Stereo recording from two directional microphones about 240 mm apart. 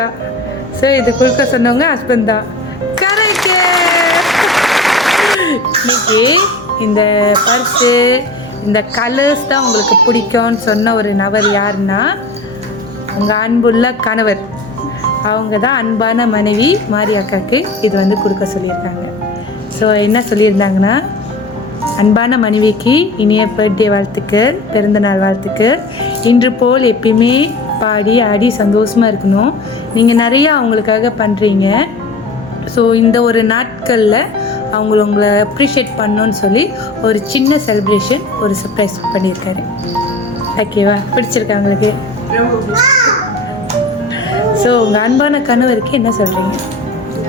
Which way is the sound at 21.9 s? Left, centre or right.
Centre.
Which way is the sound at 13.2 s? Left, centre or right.
Centre.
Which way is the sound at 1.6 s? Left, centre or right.
Centre.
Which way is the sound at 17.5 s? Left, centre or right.
Left.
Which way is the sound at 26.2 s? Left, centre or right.
Centre.